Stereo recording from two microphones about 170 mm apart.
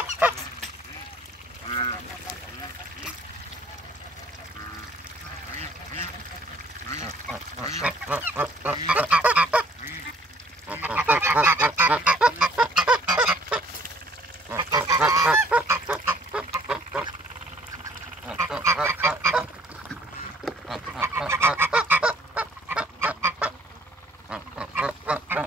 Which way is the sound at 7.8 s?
10° right (ahead or behind).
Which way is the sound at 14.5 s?
20° right (ahead or behind).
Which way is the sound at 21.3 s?
15° right (ahead or behind).